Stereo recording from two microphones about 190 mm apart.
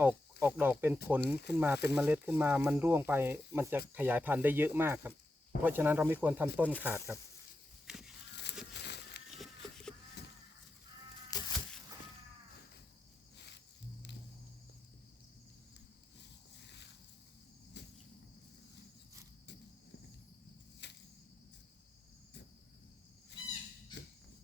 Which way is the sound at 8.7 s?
60° left (ahead or behind).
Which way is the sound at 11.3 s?
20° left (ahead or behind).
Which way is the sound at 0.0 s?
10° right (ahead or behind).